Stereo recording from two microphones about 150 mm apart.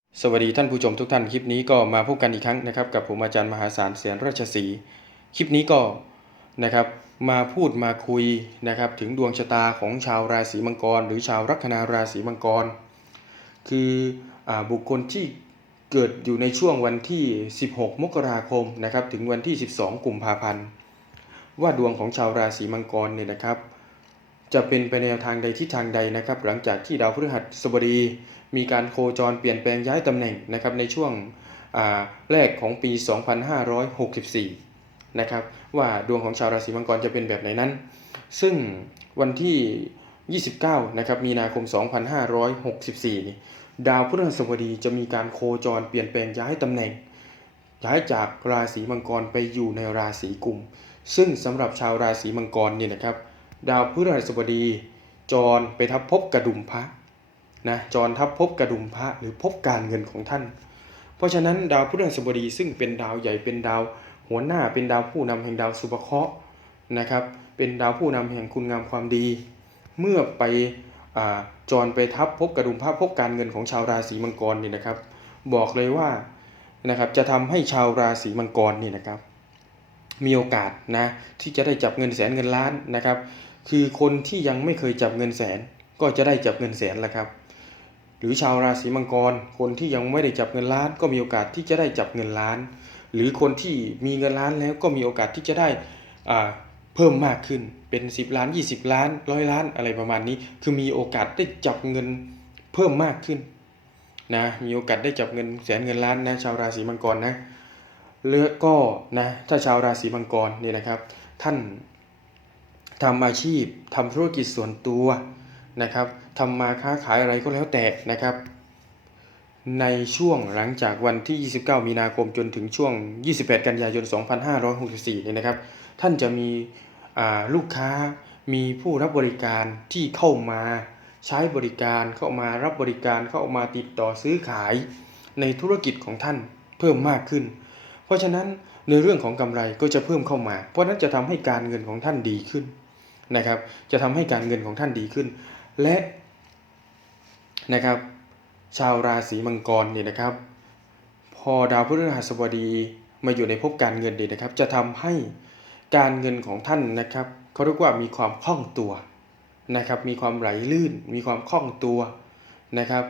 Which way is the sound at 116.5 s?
25° right (ahead or behind).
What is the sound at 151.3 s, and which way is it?
Speech, 25° right (ahead or behind).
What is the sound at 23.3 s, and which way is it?
Speech, 25° right (ahead or behind).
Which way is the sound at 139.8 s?
25° right (ahead or behind).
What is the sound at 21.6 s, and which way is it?
Speech, 25° right (ahead or behind).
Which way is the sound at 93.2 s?
25° right (ahead or behind).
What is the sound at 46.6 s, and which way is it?
Speech, 25° right (ahead or behind).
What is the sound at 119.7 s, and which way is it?
Speech, 30° right (ahead or behind).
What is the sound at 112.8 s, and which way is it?
Speech, 25° right (ahead or behind).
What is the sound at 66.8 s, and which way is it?
Speech, 30° right (ahead or behind).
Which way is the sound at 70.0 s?
25° right (ahead or behind).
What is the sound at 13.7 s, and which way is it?
Speech, 25° right (ahead or behind).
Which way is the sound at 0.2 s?
30° right (ahead or behind).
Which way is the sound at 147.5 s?
25° right (ahead or behind).